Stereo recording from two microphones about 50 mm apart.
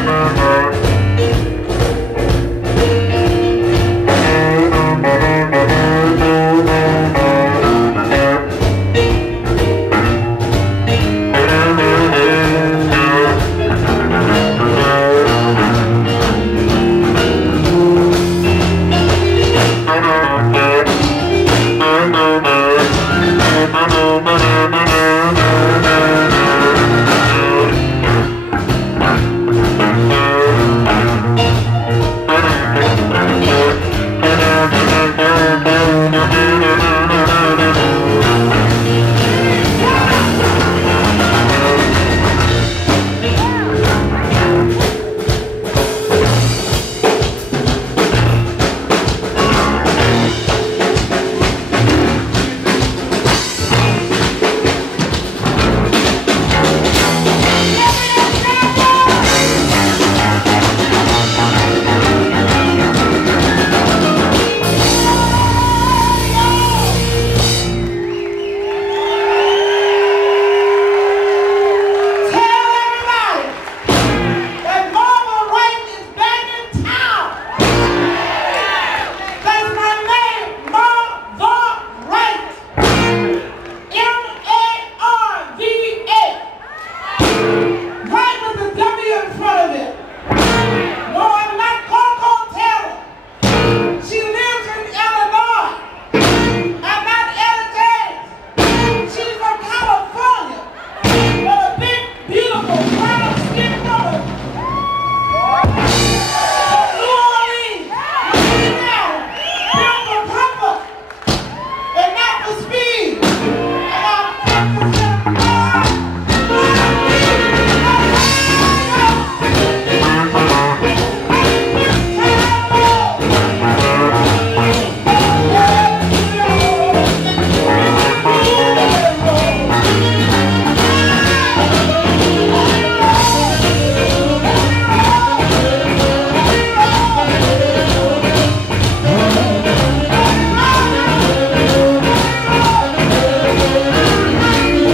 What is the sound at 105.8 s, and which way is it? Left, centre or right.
Music, left.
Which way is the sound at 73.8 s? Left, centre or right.
Left.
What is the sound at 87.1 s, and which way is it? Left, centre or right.
Music, left.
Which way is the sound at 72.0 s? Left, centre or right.
Left.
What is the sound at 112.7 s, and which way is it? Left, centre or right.
Music, centre.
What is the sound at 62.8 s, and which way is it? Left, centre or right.
Music, left.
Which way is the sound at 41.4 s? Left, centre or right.
Left.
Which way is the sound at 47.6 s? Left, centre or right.
Left.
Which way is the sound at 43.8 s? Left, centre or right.
Left.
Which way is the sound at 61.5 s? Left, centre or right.
Left.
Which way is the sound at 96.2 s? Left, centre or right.
Left.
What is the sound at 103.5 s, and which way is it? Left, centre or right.
Music, centre.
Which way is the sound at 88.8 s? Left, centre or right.
Left.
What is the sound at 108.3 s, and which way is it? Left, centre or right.
Music, left.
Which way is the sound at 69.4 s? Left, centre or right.
Left.